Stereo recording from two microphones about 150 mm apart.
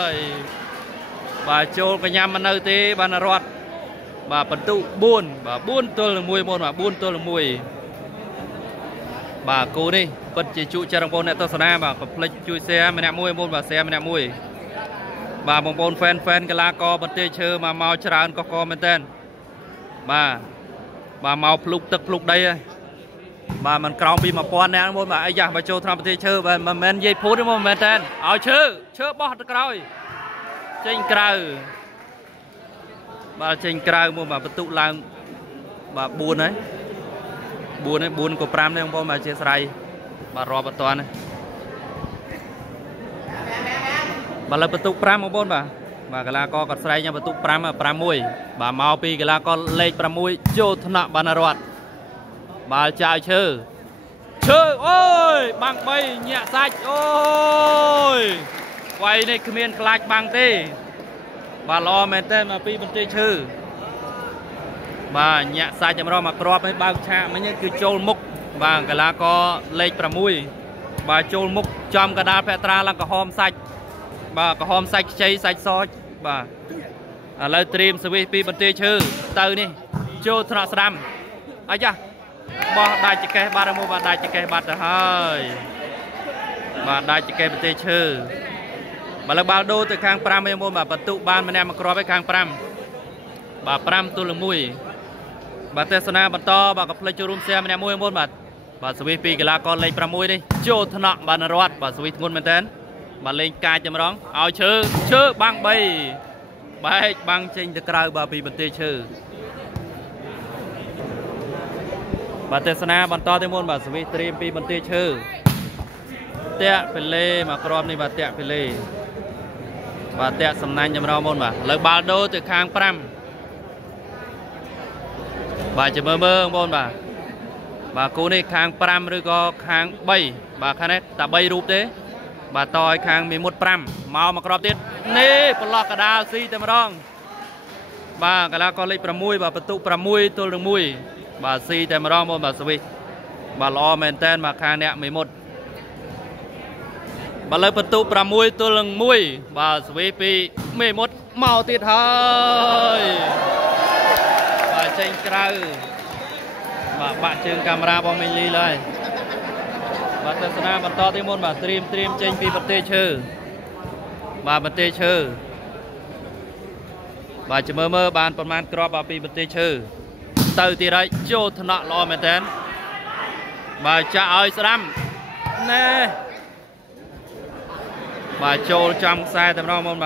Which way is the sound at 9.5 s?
10° left (ahead or behind).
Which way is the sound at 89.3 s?
15° right (ahead or behind).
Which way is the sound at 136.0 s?
10° right (ahead or behind).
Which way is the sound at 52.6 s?
5° left (ahead or behind).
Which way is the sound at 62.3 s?
30° right (ahead or behind).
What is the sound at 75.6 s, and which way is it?
A man's voice, 15° right (ahead or behind).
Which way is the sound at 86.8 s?
10° right (ahead or behind).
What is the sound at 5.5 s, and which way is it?
Speech, 10° right (ahead or behind).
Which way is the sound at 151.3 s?
15° left (ahead or behind).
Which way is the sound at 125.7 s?
Centre (ahead or behind).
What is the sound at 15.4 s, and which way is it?
Speech, 10° right (ahead or behind).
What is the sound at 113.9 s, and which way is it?
Speech, 5° left (ahead or behind).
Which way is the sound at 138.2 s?
5° right (ahead or behind).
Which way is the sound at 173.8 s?
5° right (ahead or behind).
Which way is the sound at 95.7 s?
10° right (ahead or behind).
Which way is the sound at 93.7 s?
5° right (ahead or behind).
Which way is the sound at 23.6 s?
15° right (ahead or behind).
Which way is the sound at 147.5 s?
Centre (ahead or behind).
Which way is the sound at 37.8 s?
10° right (ahead or behind).